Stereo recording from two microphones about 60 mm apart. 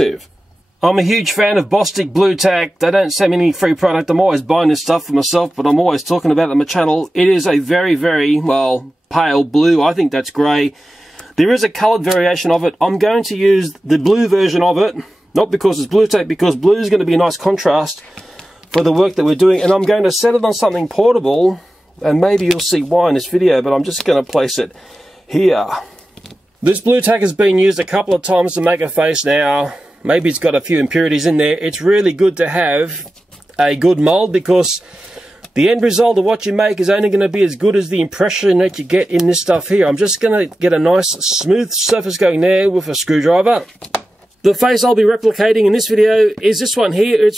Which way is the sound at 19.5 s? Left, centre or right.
Centre.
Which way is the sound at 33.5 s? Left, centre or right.
Centre.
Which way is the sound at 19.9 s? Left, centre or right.
Centre.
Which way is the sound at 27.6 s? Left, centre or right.
Centre.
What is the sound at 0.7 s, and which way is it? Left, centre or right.
Speech, centre.